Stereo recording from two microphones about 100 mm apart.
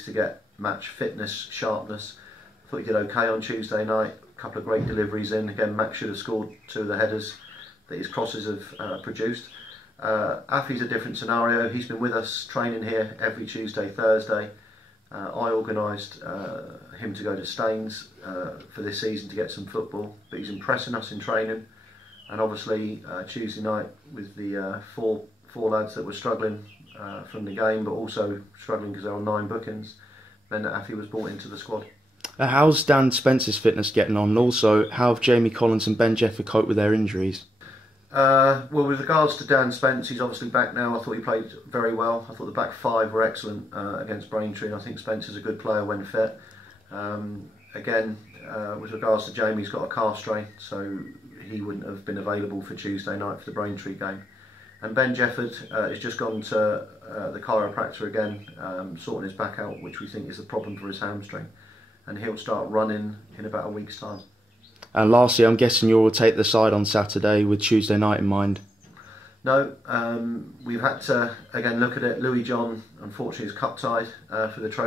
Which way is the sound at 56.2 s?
20° right (ahead or behind).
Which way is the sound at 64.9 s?
15° right (ahead or behind).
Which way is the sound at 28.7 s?
10° right (ahead or behind).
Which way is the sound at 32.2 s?
10° right (ahead or behind).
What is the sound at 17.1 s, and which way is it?
Speech, 20° right (ahead or behind).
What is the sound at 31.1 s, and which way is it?
Speech, 5° left (ahead or behind).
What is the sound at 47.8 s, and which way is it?
Speech, 20° right (ahead or behind).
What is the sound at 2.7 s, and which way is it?
Speech, 20° right (ahead or behind).